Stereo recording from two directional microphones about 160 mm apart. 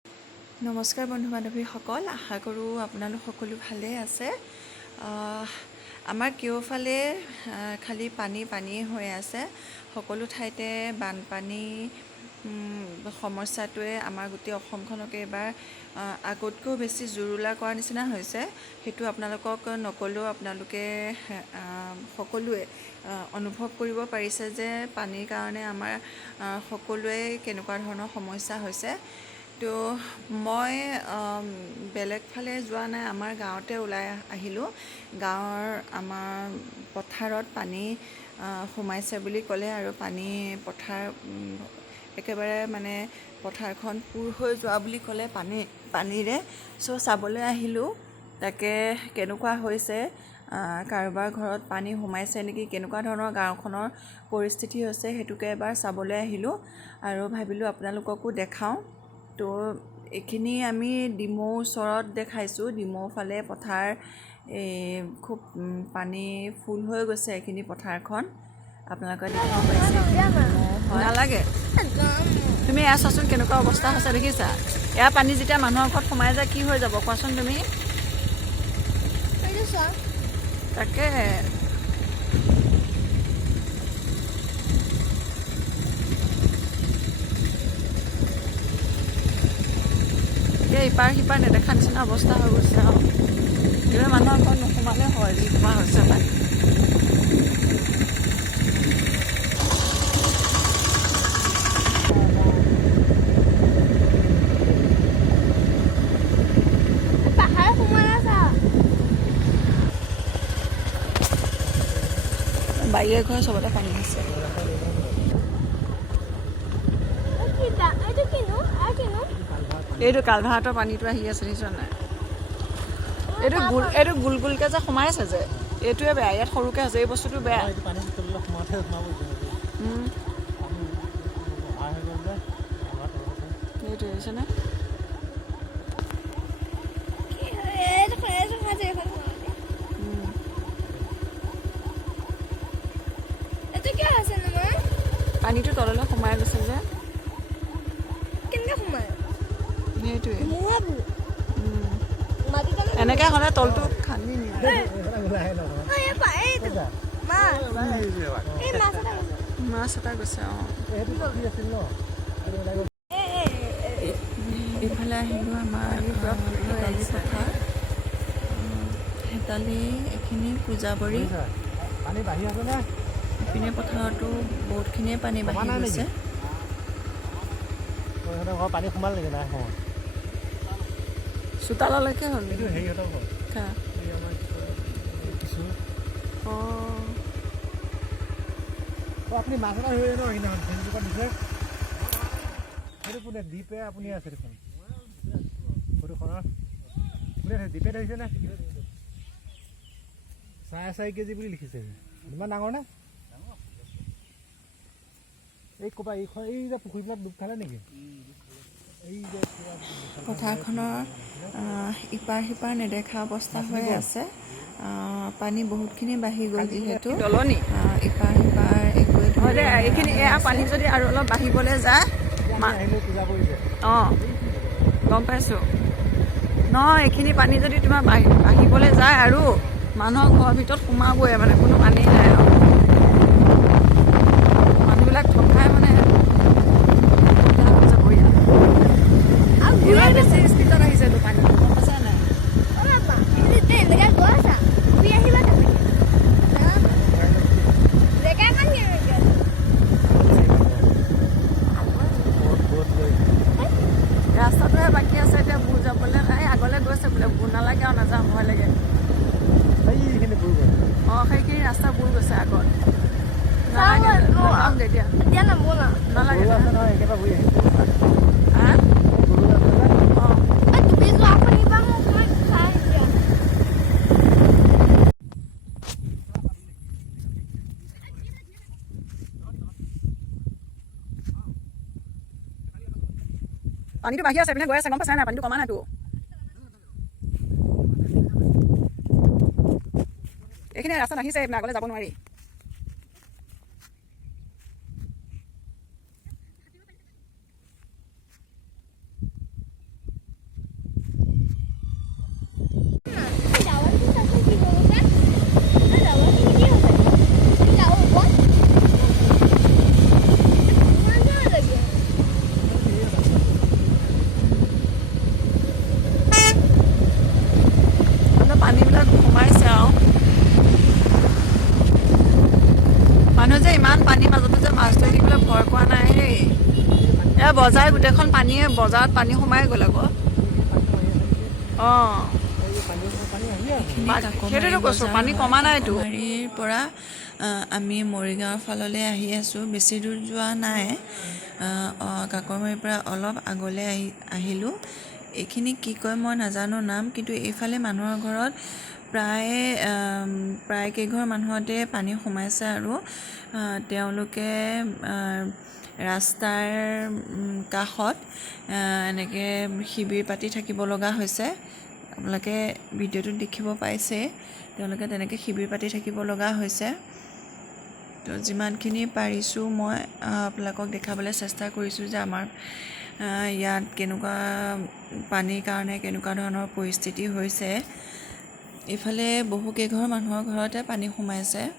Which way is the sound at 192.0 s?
Centre (ahead or behind).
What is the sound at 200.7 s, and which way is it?
Speech, 60° right (ahead or behind).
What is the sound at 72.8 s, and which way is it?
Speech, centre (ahead or behind).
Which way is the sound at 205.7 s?
20° left (ahead or behind).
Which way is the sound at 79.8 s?
55° left (ahead or behind).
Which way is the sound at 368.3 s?
Centre (ahead or behind).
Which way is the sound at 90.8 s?
5° right (ahead or behind).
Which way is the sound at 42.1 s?
5° left (ahead or behind).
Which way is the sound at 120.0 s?
15° left (ahead or behind).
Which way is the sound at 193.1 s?
20° right (ahead or behind).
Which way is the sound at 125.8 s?
Centre (ahead or behind).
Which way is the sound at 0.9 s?
20° left (ahead or behind).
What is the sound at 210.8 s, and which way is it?
Speech, 10° left (ahead or behind).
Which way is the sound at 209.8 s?
25° left (ahead or behind).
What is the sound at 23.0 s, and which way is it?
A woman's voice, 15° left (ahead or behind).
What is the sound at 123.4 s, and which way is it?
Speech, 10° left (ahead or behind).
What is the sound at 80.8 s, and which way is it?
Speech, centre (ahead or behind).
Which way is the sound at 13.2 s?
Centre (ahead or behind).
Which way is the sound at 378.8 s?
5° left (ahead or behind).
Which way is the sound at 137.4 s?
55° left (ahead or behind).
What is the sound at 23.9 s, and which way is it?
A woman's voice, centre (ahead or behind).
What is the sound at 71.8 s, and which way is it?
Vehicle, 85° left.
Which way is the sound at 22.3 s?
25° left (ahead or behind).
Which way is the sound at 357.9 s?
Centre (ahead or behind).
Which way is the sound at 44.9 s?
35° left (ahead or behind).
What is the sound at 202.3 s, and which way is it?
Speech, 50° right (ahead or behind).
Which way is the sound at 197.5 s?
5° right (ahead or behind).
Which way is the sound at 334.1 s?
Centre (ahead or behind).